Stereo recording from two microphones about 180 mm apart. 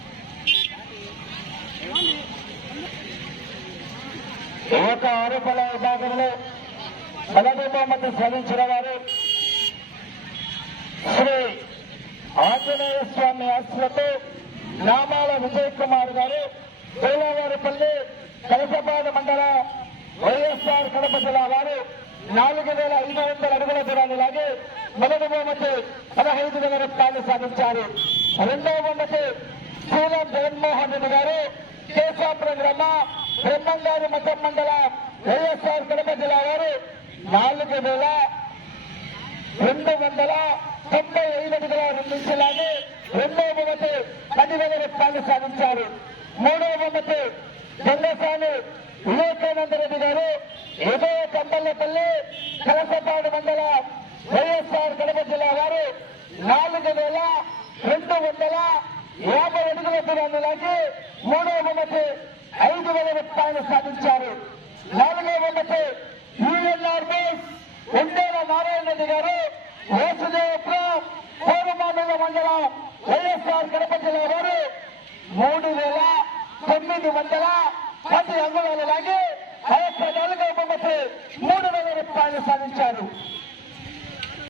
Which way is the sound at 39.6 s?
60° left (ahead or behind).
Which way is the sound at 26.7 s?
60° left (ahead or behind).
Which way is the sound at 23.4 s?
55° left (ahead or behind).